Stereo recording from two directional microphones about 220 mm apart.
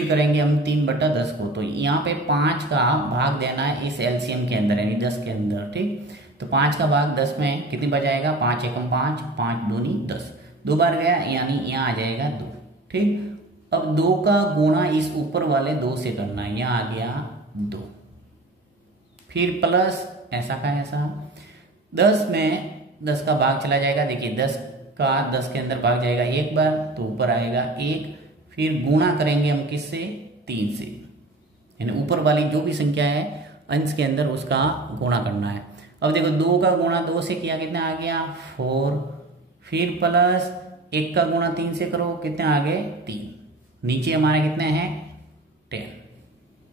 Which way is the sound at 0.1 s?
50° right (ahead or behind).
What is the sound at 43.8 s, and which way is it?
A man's voice, 50° right (ahead or behind).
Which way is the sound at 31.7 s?
50° right (ahead or behind).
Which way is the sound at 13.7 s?
50° right (ahead or behind).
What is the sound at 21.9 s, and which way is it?
Speech, 50° right (ahead or behind).